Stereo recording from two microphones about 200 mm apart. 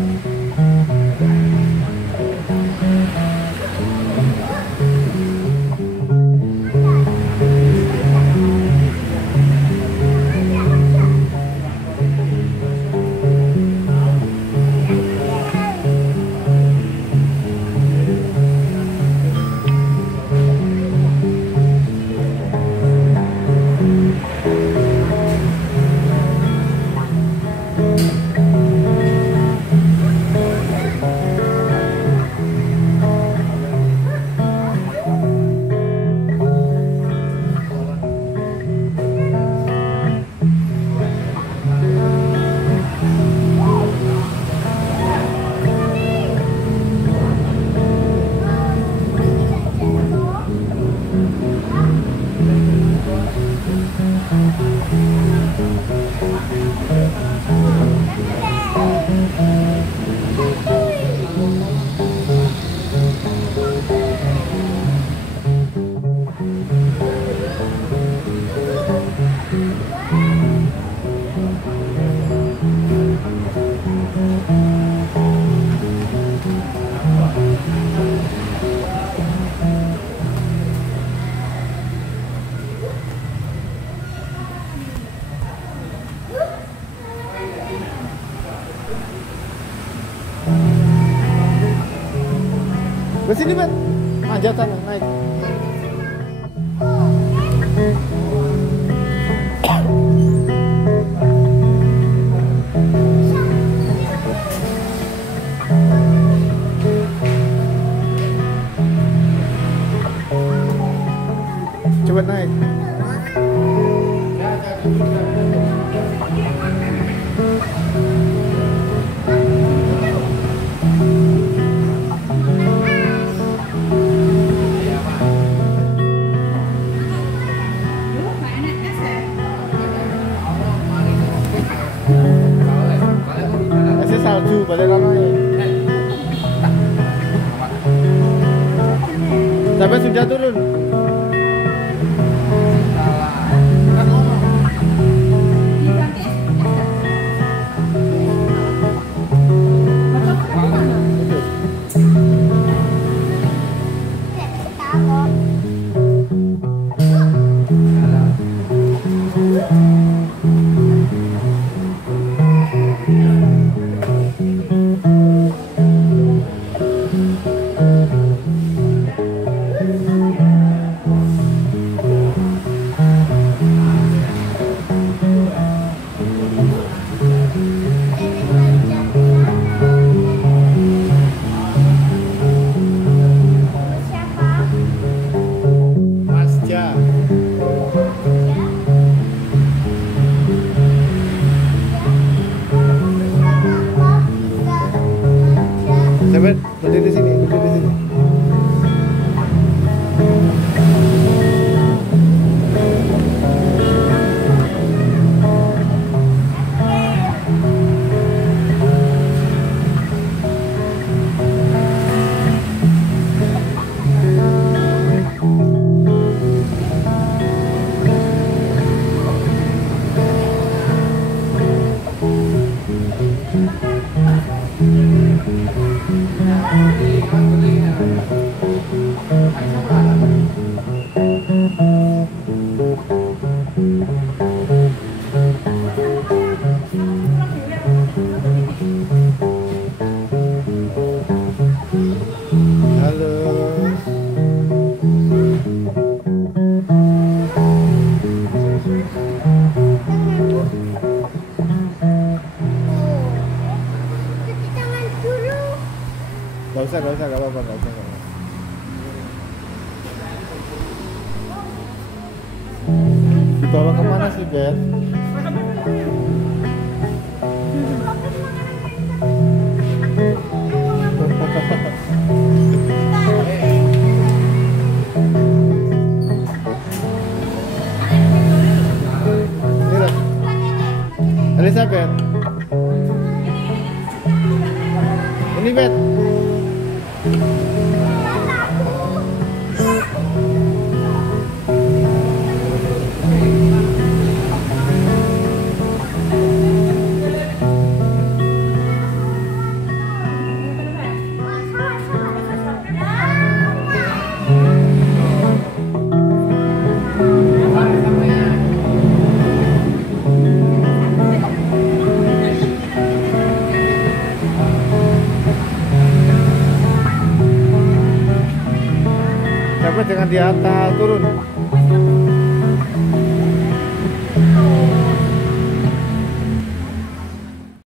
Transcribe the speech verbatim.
Ke sini, Bet. Manjat sana, naik. Coba naik. Salju balik lagi. Sampai sudah turun. Sabar, berdiri di sini, berdiri di sini. Gak usah, gak usah, gak apa-apa, gak usah, gak apa-apa. Dibawa kemana sih, Ben? Ini loh, Elizabeth. Ini, Bet. Coba jangan di atas, turun.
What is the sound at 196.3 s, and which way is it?
Music, 45° left (ahead or behind).